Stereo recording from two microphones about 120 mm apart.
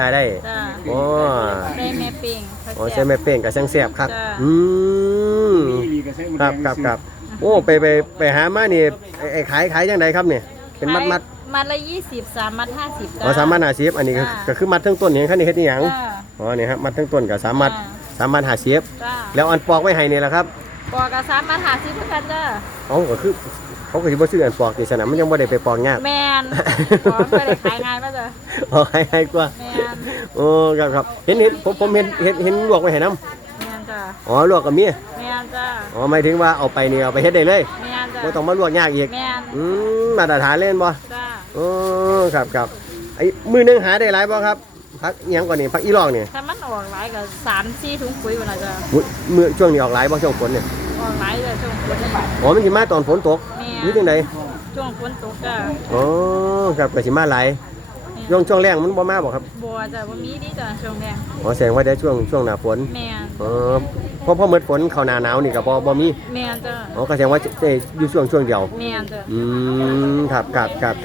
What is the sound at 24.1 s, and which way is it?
Speech, 30° right (ahead or behind).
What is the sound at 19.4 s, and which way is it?
Speech, 35° right (ahead or behind).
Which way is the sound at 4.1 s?
15° right (ahead or behind).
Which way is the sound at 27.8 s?
10° right (ahead or behind).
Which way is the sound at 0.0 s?
30° right (ahead or behind).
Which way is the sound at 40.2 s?
30° right (ahead or behind).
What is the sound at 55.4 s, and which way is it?
Speech, 10° right (ahead or behind).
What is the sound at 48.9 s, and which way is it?
Speech, 30° right (ahead or behind).